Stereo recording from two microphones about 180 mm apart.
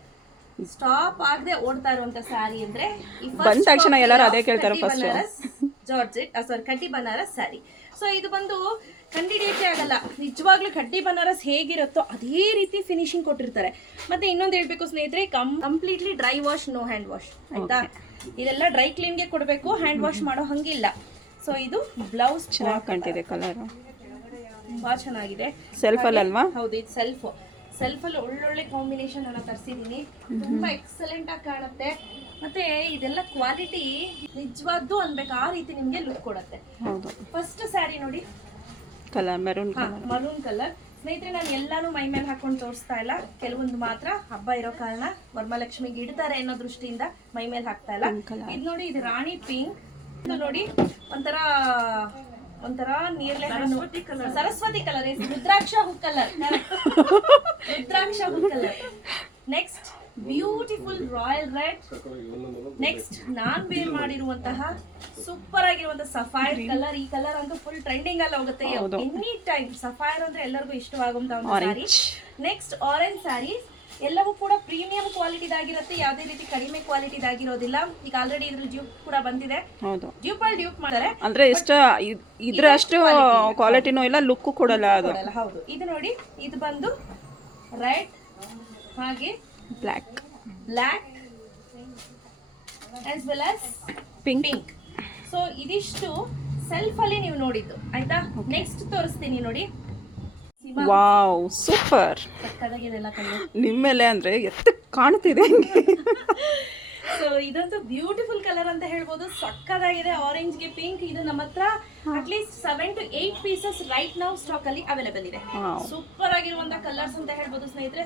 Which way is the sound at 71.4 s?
5° right (ahead or behind).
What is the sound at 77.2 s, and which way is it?
A woman's voice, 15° right (ahead or behind).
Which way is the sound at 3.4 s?
10° right (ahead or behind).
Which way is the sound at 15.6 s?
15° right (ahead or behind).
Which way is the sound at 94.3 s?
10° right (ahead or behind).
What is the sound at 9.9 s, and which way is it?
A woman's voice, 15° right (ahead or behind).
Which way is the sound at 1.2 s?
15° right (ahead or behind).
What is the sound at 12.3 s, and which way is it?
A woman's voice, 55° right (ahead or behind).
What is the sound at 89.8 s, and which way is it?
Speech, 5° right (ahead or behind).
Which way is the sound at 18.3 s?
30° right (ahead or behind).